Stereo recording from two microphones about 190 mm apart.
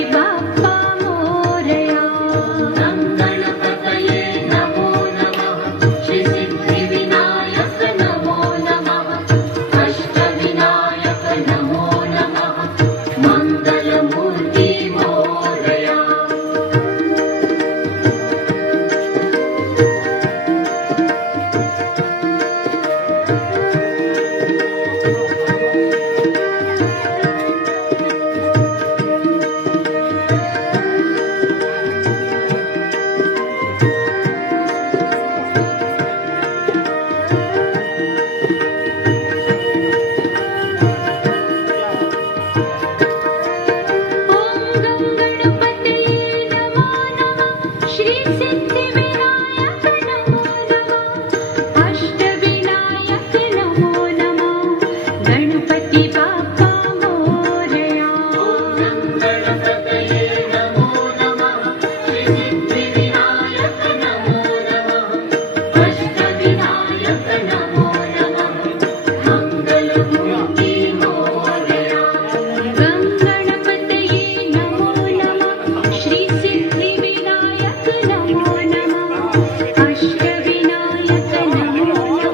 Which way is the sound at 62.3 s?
65° left (ahead or behind).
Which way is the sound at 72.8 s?
70° left (ahead or behind).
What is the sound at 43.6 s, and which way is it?
Music, 65° left (ahead or behind).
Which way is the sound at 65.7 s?
65° left (ahead or behind).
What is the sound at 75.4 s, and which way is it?
Music, 70° left (ahead or behind).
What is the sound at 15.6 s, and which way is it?
Mantra, 70° left (ahead or behind).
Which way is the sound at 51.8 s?
65° left (ahead or behind).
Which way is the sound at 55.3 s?
70° left (ahead or behind).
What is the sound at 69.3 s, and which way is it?
Music, 70° left (ahead or behind).